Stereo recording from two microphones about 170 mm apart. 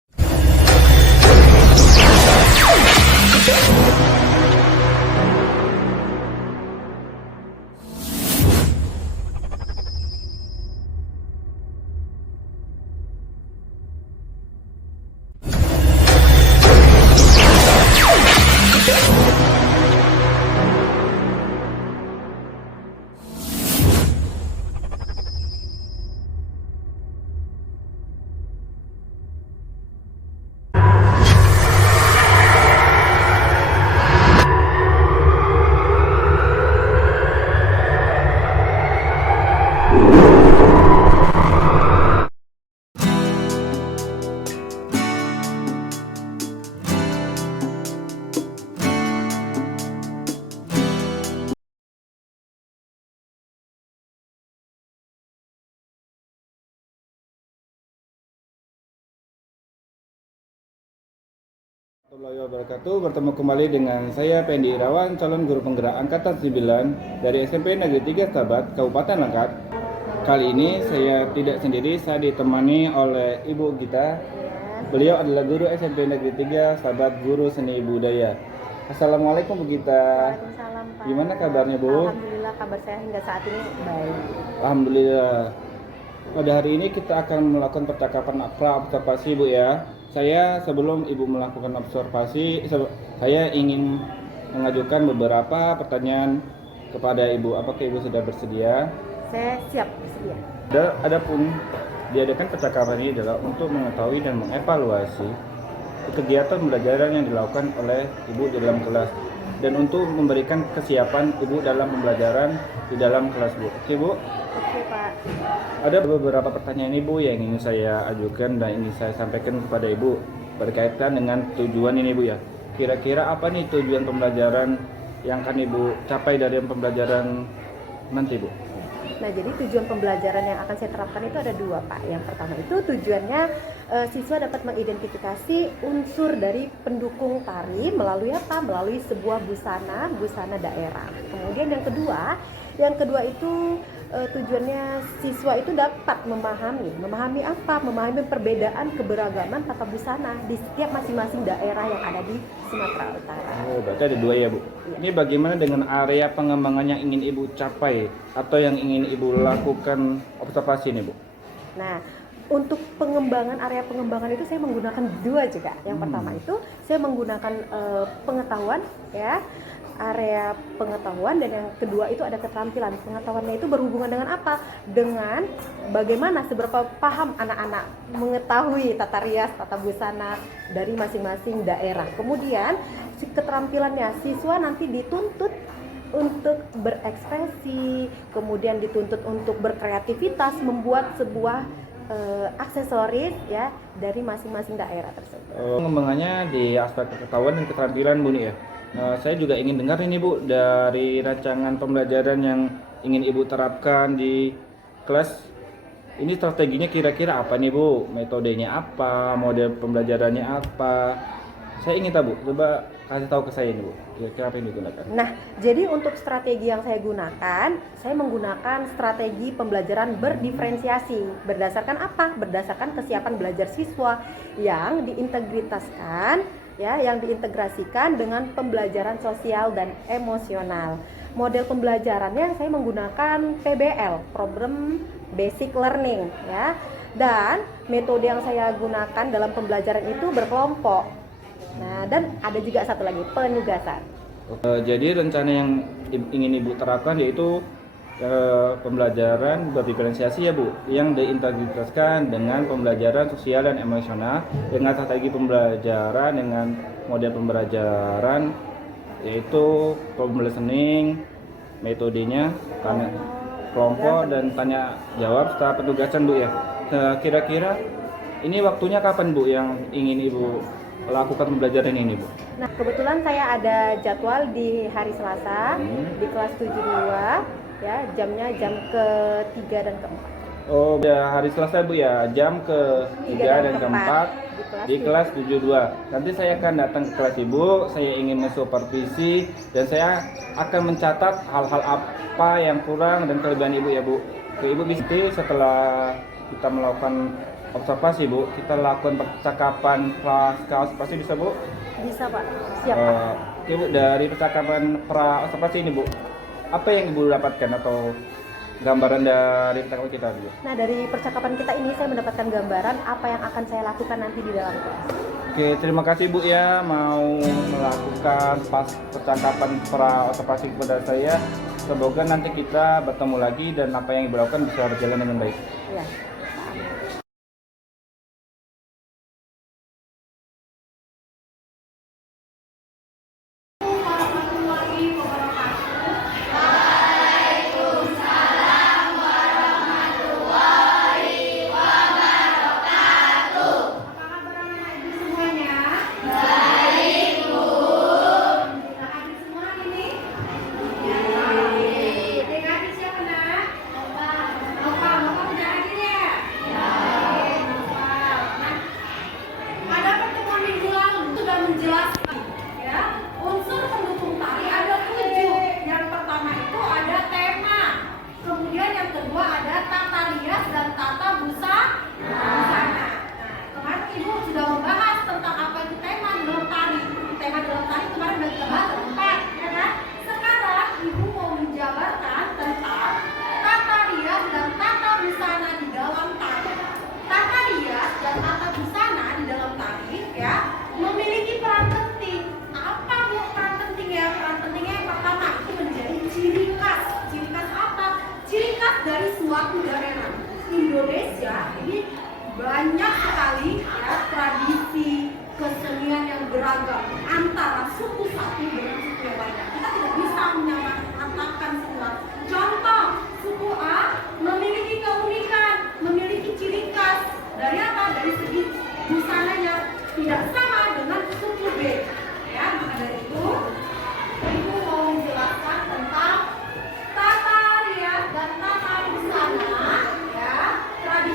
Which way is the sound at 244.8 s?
30° left (ahead or behind).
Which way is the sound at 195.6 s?
25° left (ahead or behind).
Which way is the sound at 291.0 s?
25° left (ahead or behind).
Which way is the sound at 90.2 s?
35° left (ahead or behind).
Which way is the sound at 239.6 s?
15° right (ahead or behind).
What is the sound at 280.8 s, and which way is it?
Speech, 25° left (ahead or behind).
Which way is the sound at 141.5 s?
15° right (ahead or behind).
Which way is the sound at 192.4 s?
15° right (ahead or behind).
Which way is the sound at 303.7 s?
20° left (ahead or behind).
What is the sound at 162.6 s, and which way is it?
A woman's voice, 15° right (ahead or behind).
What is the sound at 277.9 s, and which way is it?
A woman's voice, 15° right (ahead or behind).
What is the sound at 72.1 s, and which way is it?
A man's voice, 30° left (ahead or behind).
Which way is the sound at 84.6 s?
25° left (ahead or behind).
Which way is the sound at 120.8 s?
30° left (ahead or behind).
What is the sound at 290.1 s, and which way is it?
Speech, 40° left (ahead or behind).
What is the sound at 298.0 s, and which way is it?
Speech, 25° left (ahead or behind).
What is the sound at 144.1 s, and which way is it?
A woman's voice, 15° right (ahead or behind).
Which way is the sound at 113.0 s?
25° left (ahead or behind).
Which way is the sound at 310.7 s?
15° right (ahead or behind).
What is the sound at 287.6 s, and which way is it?
Speech, 25° left (ahead or behind).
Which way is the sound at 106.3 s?
25° left (ahead or behind).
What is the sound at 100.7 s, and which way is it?
A man's voice, 30° left (ahead or behind).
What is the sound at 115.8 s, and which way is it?
Speech, 30° left (ahead or behind).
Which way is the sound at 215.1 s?
15° right (ahead or behind).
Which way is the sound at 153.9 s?
25° left (ahead or behind).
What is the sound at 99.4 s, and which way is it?
A woman's voice, 15° right (ahead or behind).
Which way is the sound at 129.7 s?
15° right (ahead or behind).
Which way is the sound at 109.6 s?
25° left (ahead or behind).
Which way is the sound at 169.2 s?
20° right (ahead or behind).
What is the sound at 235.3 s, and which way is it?
A woman's voice, 15° right (ahead or behind).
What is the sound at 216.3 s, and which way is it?
A woman's voice, 15° right (ahead or behind).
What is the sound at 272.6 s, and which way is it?
A woman's voice, 15° right (ahead or behind).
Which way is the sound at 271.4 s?
30° left (ahead or behind).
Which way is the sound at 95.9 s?
30° left (ahead or behind).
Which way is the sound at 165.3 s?
15° right (ahead or behind).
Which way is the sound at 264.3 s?
30° left (ahead or behind).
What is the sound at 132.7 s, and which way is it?
A woman's voice, 15° right (ahead or behind).